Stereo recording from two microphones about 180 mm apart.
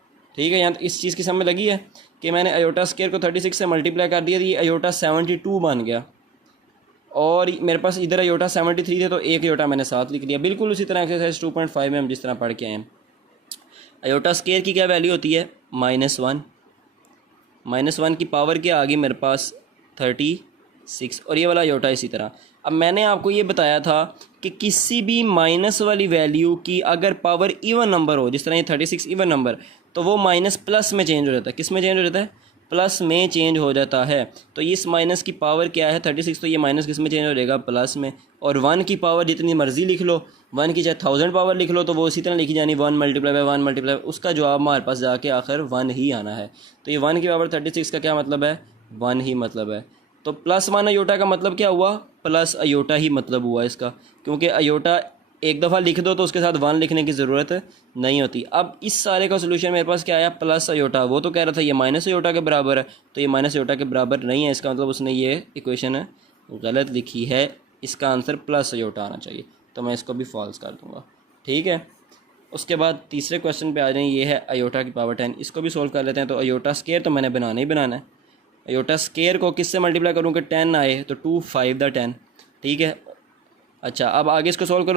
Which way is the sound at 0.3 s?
25° right (ahead or behind).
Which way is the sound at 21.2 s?
35° right (ahead or behind).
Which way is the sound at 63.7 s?
30° right (ahead or behind).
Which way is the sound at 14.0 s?
35° right (ahead or behind).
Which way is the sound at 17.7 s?
30° right (ahead or behind).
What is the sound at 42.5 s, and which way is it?
A man's voice, 25° right (ahead or behind).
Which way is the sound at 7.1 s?
25° right (ahead or behind).